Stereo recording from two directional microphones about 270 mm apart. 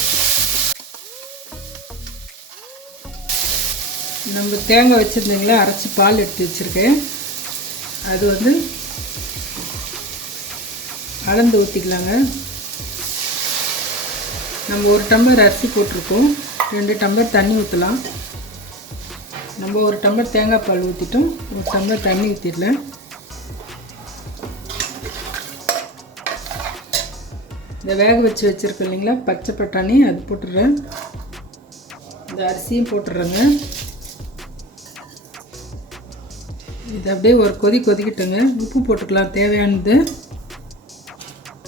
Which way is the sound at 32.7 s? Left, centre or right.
Left.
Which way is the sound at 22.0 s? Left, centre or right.
Left.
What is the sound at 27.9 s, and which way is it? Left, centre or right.
Speech, left.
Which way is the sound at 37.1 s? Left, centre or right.
Left.